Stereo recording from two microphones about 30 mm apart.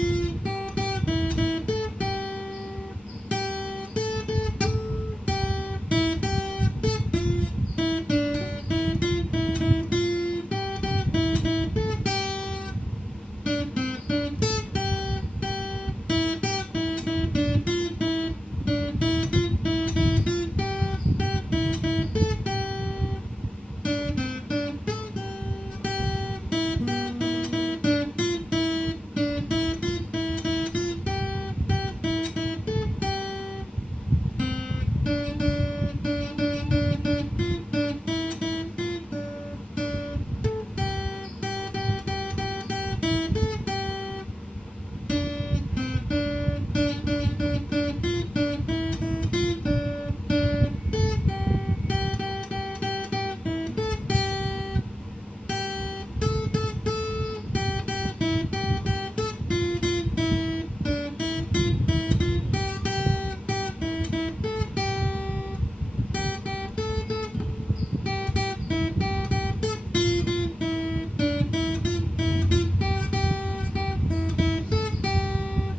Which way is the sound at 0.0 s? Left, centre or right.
Left.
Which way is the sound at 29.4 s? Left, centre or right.
Left.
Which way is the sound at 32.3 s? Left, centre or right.
Left.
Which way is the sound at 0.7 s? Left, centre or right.
Left.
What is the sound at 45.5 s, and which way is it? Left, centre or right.
Guitar, left.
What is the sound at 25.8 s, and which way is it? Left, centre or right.
Guitar, left.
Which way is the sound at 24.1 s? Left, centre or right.
Left.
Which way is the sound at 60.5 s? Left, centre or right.
Left.